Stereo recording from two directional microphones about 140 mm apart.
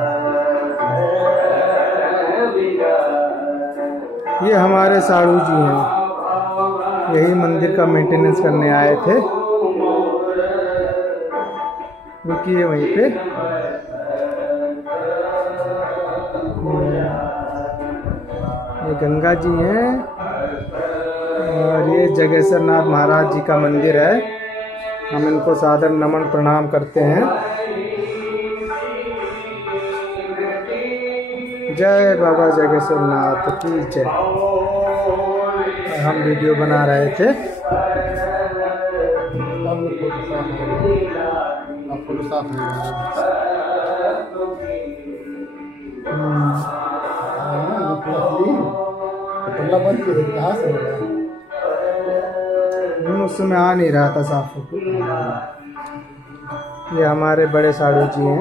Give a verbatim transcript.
ये हमारे साड़ू जी हैं, यही मंदिर का मेंटेनेंस करने आए थे। रुकिए वहीं पे। ये गंगा जी हैं और ये जगेश्वर नाथ महाराज जी का मंदिर है। हम इनको सादर नमन प्रणाम करते हैं। जय बाबा जगेश्वर नाथ की जय। हम वीडियो बना रहे थे। उस समय आ नहीं रहा था साफ। ये हमारे बड़े साड़ू जी हैं।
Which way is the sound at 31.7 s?
15° left (ahead or behind).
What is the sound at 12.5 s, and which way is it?
Speech, 20° left (ahead or behind).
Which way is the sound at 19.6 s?
20° left (ahead or behind).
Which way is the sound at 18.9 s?
20° left (ahead or behind).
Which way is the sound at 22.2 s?
20° left (ahead or behind).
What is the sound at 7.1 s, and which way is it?
Speech, 20° left (ahead or behind).